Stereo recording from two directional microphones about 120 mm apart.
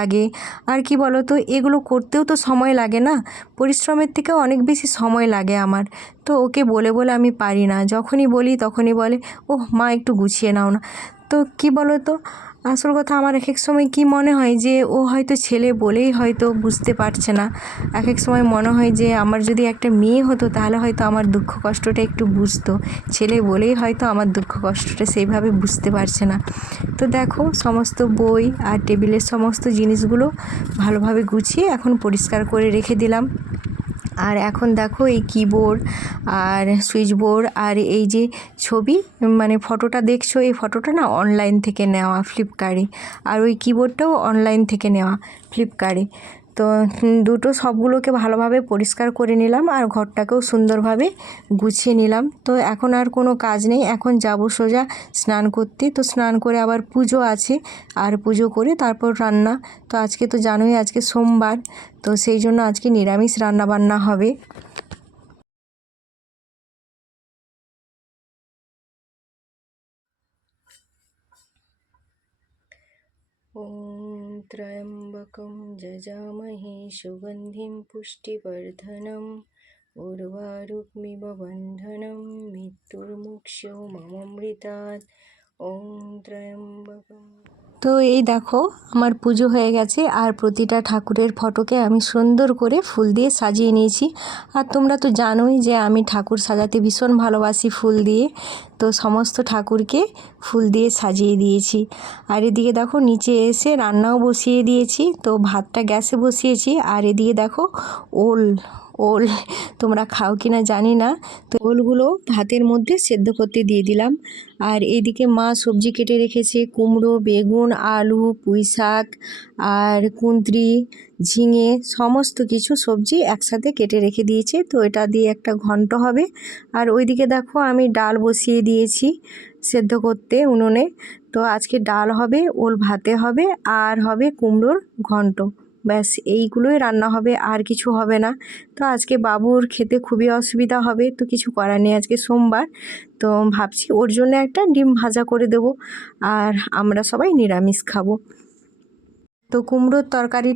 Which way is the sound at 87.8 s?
60° right (ahead or behind).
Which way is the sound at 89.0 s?
40° right (ahead or behind).